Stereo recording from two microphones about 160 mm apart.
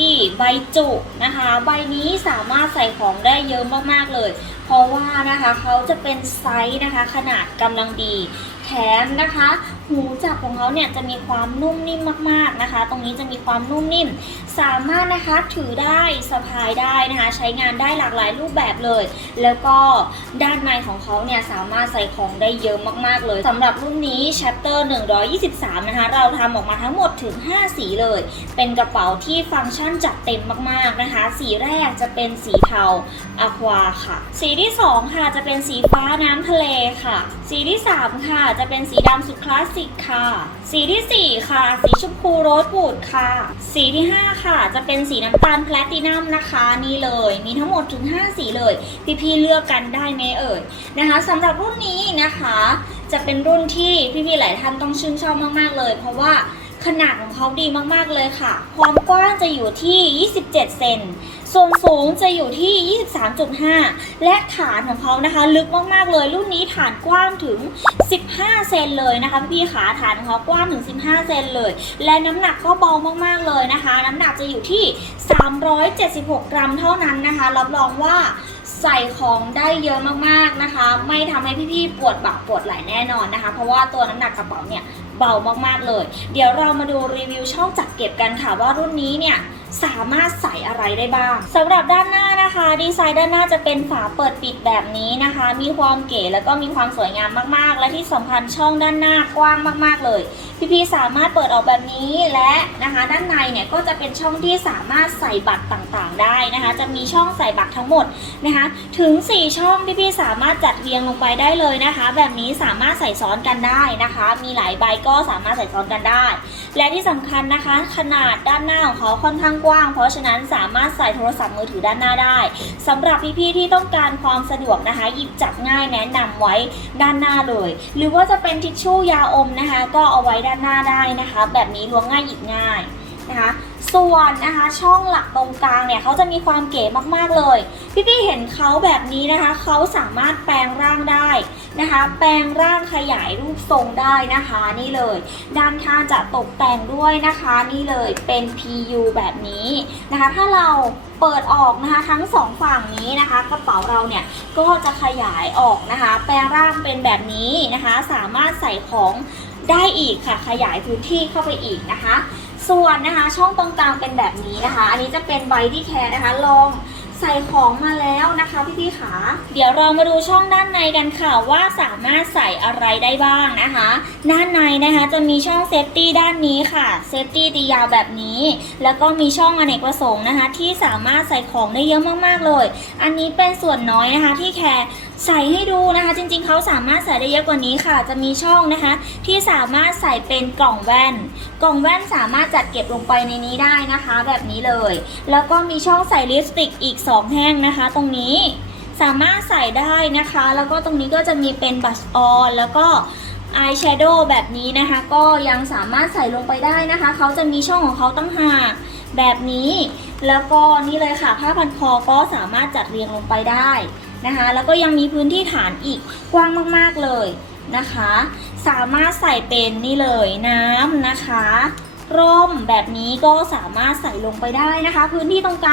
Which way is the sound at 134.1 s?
35° left (ahead or behind).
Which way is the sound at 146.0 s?
30° left (ahead or behind).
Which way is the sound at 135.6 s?
35° left (ahead or behind).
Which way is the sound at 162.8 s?
35° left (ahead or behind).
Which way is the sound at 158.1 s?
35° left (ahead or behind).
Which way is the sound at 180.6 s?
35° left (ahead or behind).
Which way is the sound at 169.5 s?
35° left (ahead or behind).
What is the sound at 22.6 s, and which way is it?
A woman's voice, 35° left (ahead or behind).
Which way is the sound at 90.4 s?
35° left (ahead or behind).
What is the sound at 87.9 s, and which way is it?
A woman's voice, 35° left (ahead or behind).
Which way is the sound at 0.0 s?
35° left (ahead or behind).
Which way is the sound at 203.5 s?
40° left (ahead or behind).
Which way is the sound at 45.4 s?
35° left (ahead or behind).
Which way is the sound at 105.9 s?
35° left (ahead or behind).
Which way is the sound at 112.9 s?
40° left (ahead or behind).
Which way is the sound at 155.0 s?
35° left (ahead or behind).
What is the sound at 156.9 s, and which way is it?
A woman's voice, 35° left (ahead or behind).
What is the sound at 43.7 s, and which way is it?
A woman's voice, 35° left (ahead or behind).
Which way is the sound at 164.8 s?
35° left (ahead or behind).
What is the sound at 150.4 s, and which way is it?
A woman's voice, 30° left (ahead or behind).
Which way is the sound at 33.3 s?
35° left (ahead or behind).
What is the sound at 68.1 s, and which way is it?
A woman's voice, 35° left (ahead or behind).